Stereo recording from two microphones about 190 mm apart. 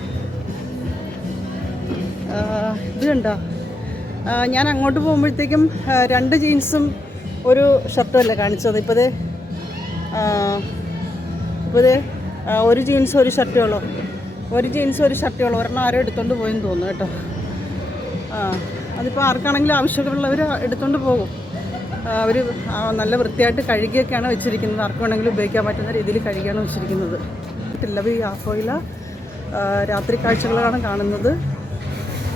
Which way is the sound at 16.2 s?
5° left (ahead or behind).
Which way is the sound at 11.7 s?
15° left (ahead or behind).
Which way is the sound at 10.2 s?
15° left (ahead or behind).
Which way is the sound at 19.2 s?
10° left (ahead or behind).